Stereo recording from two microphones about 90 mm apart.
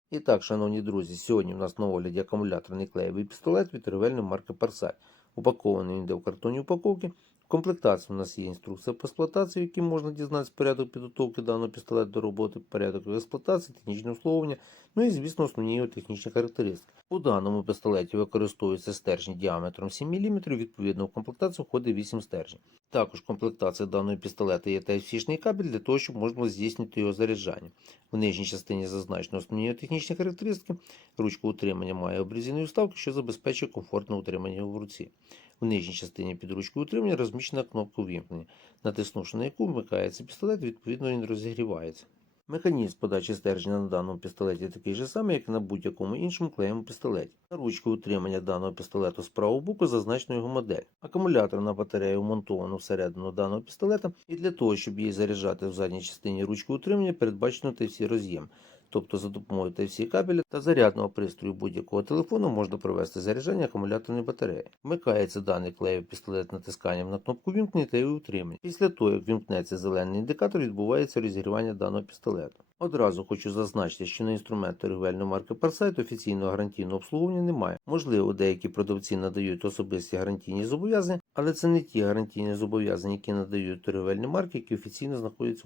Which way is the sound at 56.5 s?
40° left (ahead or behind).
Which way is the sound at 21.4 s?
40° left (ahead or behind).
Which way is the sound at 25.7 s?
50° left (ahead or behind).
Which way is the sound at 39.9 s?
20° right (ahead or behind).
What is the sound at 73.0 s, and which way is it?
Speech, 25° left (ahead or behind).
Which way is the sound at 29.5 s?
25° right (ahead or behind).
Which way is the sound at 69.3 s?
35° left (ahead or behind).